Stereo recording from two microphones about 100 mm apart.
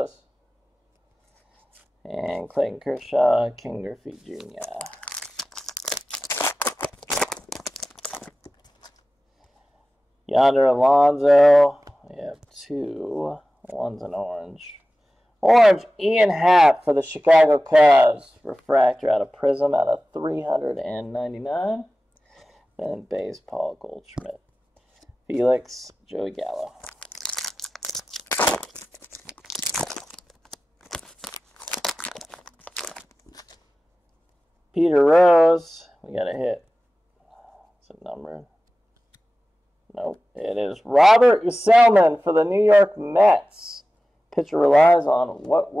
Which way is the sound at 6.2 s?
30° left (ahead or behind).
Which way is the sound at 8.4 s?
40° left (ahead or behind).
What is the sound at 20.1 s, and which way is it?
Speech, 40° right (ahead or behind).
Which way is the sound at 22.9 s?
5° right (ahead or behind).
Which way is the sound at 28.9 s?
25° left (ahead or behind).